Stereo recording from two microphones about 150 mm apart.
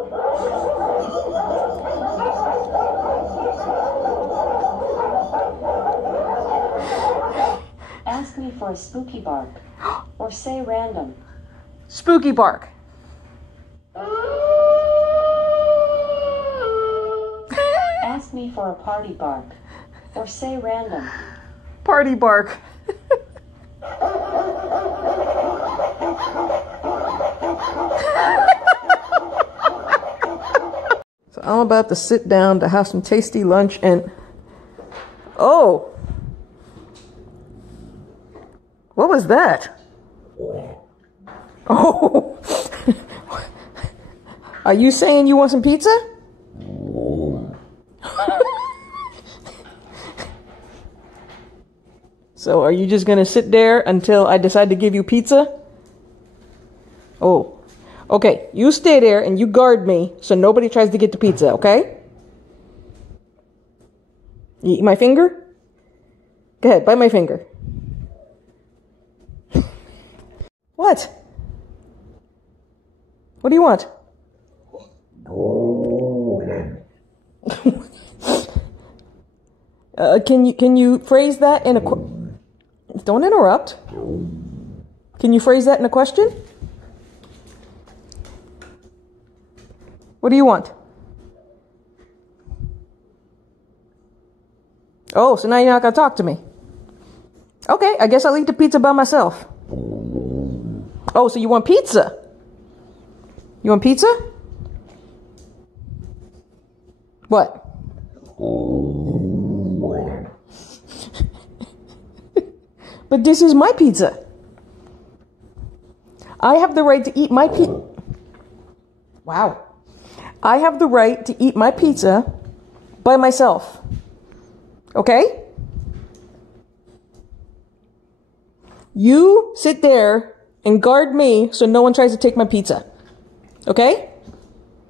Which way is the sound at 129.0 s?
30° left (ahead or behind).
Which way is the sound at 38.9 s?
10° left (ahead or behind).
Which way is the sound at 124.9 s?
20° left (ahead or behind).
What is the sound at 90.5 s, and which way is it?
Speech, 15° right (ahead or behind).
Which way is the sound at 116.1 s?
20° left (ahead or behind).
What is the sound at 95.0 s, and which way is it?
A woman's voice, 10° left (ahead or behind).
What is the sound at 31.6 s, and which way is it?
Speech, 25° left (ahead or behind).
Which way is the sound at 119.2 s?
35° left (ahead or behind).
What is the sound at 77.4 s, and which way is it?
Cough, 50° left (ahead or behind).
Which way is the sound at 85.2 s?
30° left (ahead or behind).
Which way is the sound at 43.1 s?
15° left (ahead or behind).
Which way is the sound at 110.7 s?
50° left (ahead or behind).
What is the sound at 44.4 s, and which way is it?
Dog, 30° left (ahead or behind).